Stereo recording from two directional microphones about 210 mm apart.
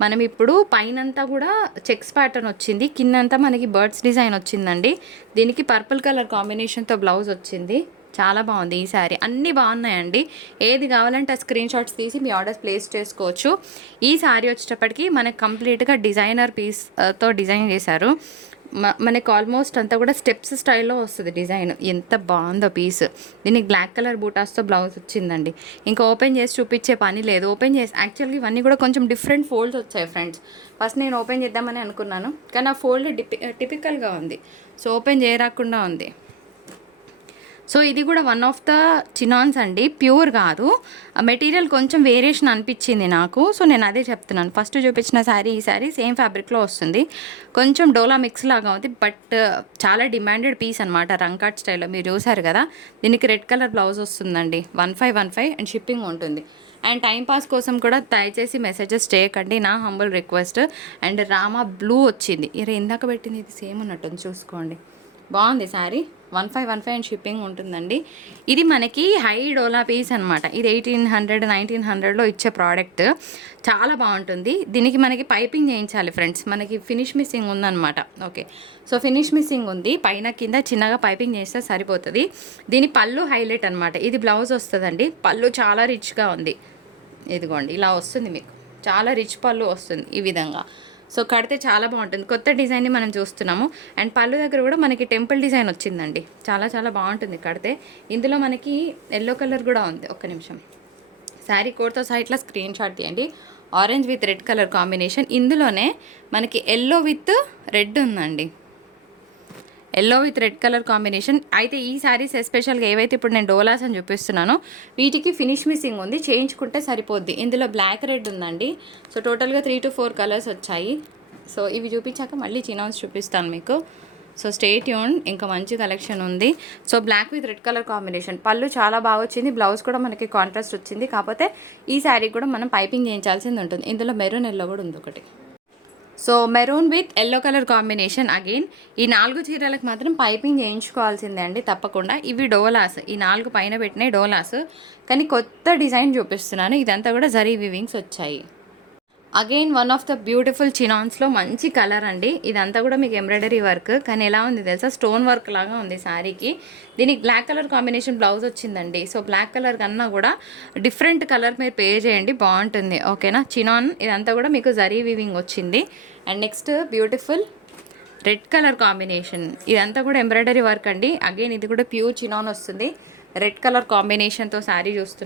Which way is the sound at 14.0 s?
60° right (ahead or behind).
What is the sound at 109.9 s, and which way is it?
A woman's voice, 55° right (ahead or behind).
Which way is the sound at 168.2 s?
60° right (ahead or behind).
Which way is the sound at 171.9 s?
25° right (ahead or behind).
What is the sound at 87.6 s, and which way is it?
A woman's voice, 60° right (ahead or behind).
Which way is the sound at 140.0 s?
20° right (ahead or behind).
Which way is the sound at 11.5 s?
30° right (ahead or behind).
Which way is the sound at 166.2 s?
20° right (ahead or behind).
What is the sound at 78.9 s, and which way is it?
A woman's voice, 20° right (ahead or behind).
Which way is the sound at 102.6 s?
25° right (ahead or behind).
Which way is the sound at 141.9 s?
40° right (ahead or behind).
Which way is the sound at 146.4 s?
30° right (ahead or behind).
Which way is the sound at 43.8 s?
60° right (ahead or behind).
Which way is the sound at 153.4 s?
55° right (ahead or behind).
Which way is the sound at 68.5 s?
50° right (ahead or behind).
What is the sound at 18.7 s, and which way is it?
Speech, 50° right (ahead or behind).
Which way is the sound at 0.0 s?
60° right (ahead or behind).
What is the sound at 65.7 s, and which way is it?
A woman's voice, 25° right (ahead or behind).